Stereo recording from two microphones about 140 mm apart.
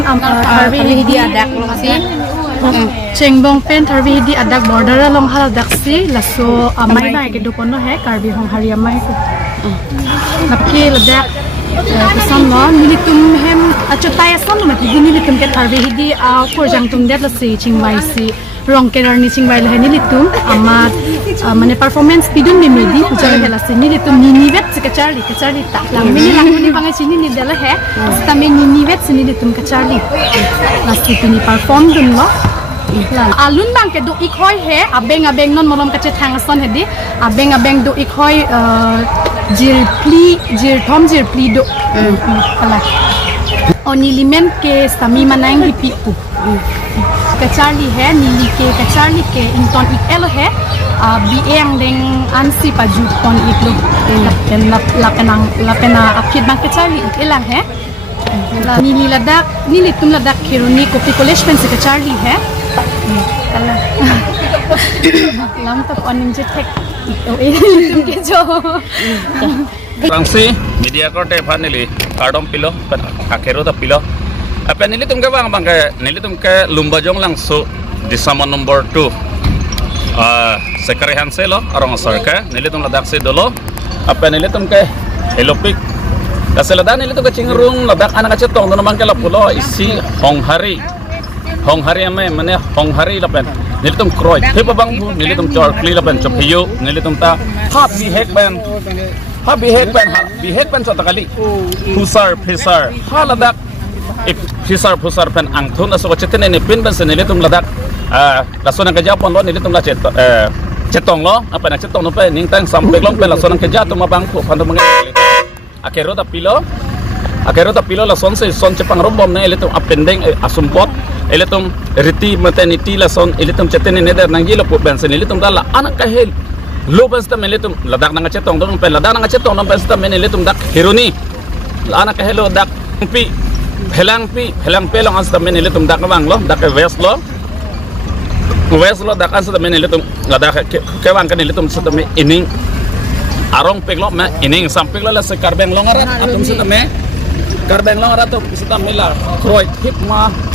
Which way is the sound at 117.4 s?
5° left (ahead or behind).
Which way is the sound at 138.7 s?
Centre (ahead or behind).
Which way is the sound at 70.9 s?
20° left (ahead or behind).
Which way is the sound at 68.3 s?
15° left (ahead or behind).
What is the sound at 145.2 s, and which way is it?
Speech, 45° right (ahead or behind).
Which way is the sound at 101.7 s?
20° left (ahead or behind).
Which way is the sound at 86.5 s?
Centre (ahead or behind).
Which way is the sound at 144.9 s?
20° right (ahead or behind).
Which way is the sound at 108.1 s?
Centre (ahead or behind).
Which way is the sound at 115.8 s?
5° left (ahead or behind).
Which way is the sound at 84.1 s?
5° left (ahead or behind).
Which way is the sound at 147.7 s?
90° right.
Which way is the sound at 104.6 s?
10° left (ahead or behind).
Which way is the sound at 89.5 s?
35° left (ahead or behind).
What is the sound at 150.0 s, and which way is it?
Speech, 25° right (ahead or behind).